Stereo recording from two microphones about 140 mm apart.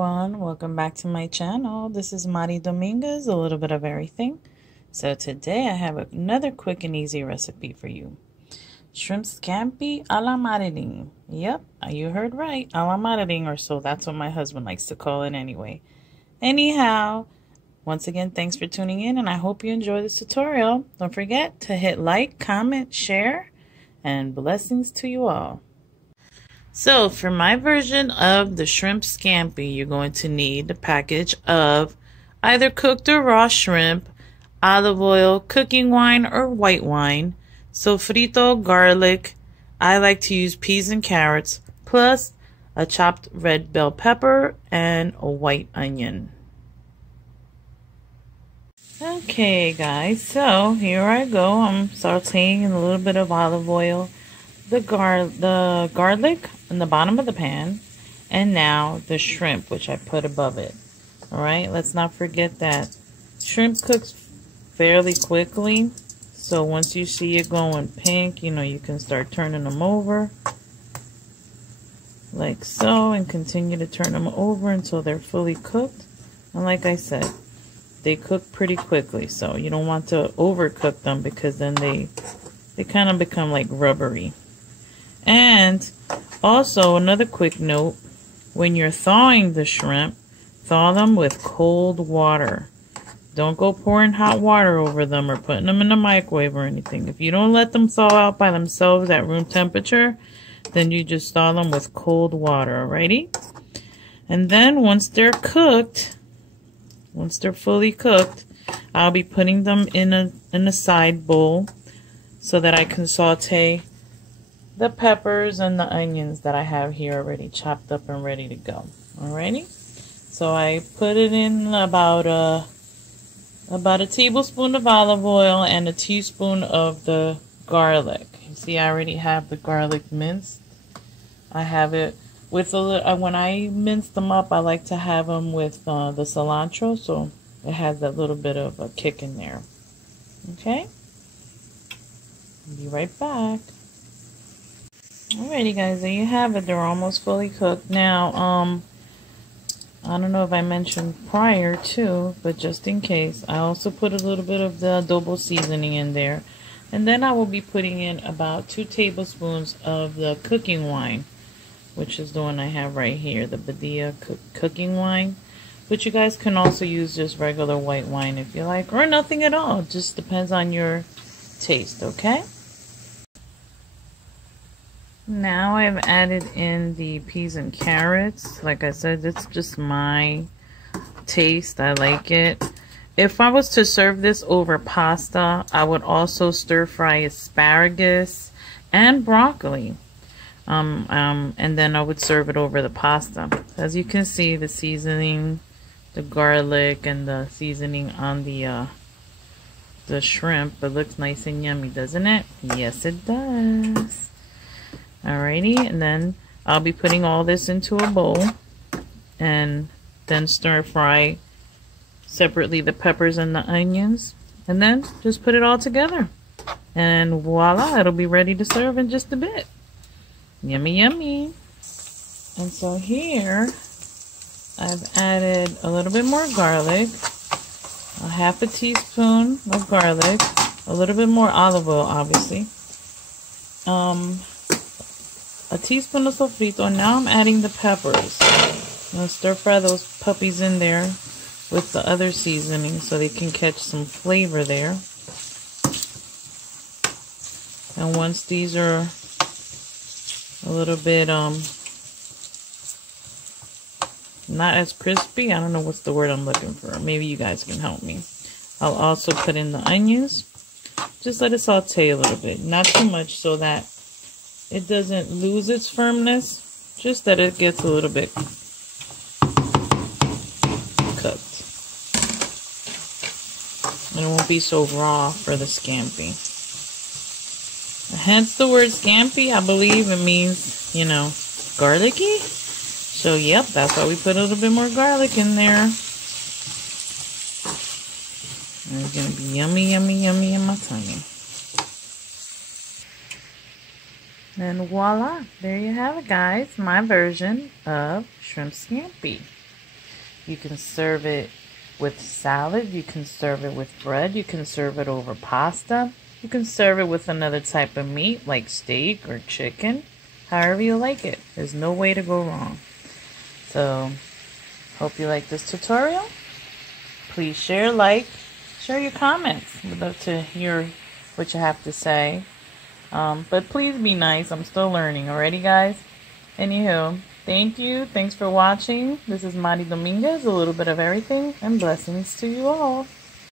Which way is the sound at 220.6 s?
35° left (ahead or behind).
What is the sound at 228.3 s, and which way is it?
Speech, 35° left (ahead or behind).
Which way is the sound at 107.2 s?
40° left (ahead or behind).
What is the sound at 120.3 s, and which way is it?
Speech, 35° left (ahead or behind).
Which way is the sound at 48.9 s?
10° left (ahead or behind).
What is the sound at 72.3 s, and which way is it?
Speech, 35° left (ahead or behind).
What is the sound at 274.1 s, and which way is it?
Speech, 35° left (ahead or behind).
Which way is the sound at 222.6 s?
50° left (ahead or behind).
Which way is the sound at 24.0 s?
5° left (ahead or behind).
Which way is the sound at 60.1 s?
30° left (ahead or behind).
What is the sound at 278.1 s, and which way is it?
Speech, 40° left (ahead or behind).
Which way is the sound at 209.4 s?
30° left (ahead or behind).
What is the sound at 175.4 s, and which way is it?
Speech, 25° left (ahead or behind).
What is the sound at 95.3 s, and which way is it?
Speech, 40° left (ahead or behind).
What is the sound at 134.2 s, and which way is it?
Speech, 40° left (ahead or behind).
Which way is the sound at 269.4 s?
Centre (ahead or behind).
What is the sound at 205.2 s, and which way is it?
Speech, 30° left (ahead or behind).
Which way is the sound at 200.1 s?
30° left (ahead or behind).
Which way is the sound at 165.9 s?
50° left (ahead or behind).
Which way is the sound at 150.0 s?
30° left (ahead or behind).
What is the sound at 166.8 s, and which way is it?
Speech, 35° left (ahead or behind).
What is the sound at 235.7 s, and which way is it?
Speech, 40° left (ahead or behind).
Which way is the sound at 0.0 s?
Centre (ahead or behind).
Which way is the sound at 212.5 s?
40° left (ahead or behind).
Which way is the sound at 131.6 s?
35° left (ahead or behind).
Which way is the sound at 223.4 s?
30° left (ahead or behind).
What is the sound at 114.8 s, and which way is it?
Speech, 30° left (ahead or behind).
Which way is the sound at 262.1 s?
50° left (ahead or behind).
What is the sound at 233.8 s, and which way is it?
Speech, 50° left (ahead or behind).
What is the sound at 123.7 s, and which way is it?
Speech, 35° left (ahead or behind).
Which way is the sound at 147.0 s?
25° left (ahead or behind).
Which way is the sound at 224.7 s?
40° left (ahead or behind).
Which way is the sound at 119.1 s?
35° left (ahead or behind).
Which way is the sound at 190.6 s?
30° left (ahead or behind).